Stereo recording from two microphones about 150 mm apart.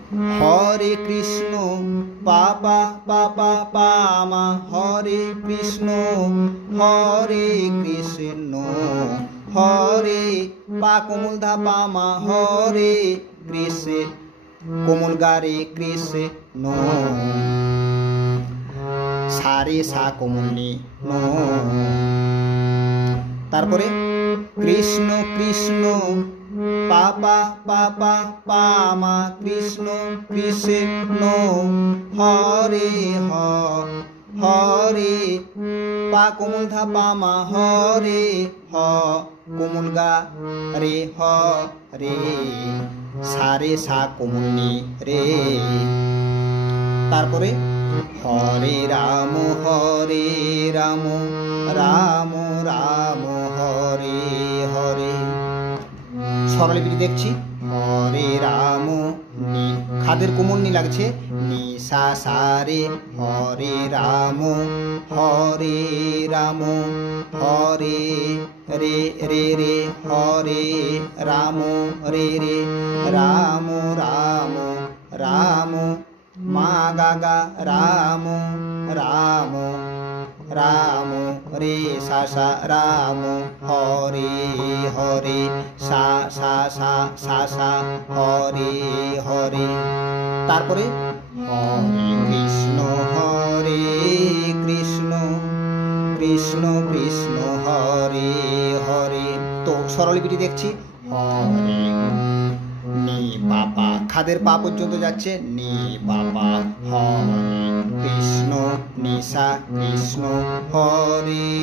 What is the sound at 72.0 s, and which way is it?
Mantra, 50° right (ahead or behind).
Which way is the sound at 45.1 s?
50° right (ahead or behind).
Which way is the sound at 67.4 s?
50° right (ahead or behind).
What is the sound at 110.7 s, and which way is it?
Music, 55° right (ahead or behind).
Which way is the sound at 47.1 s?
45° right (ahead or behind).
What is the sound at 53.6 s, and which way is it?
Music, 55° right (ahead or behind).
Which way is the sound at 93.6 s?
50° right (ahead or behind).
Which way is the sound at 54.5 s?
50° right (ahead or behind).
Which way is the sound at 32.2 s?
50° right (ahead or behind).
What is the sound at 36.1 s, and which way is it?
Mantra, 50° right (ahead or behind).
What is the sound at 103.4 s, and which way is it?
Speech, 50° right (ahead or behind).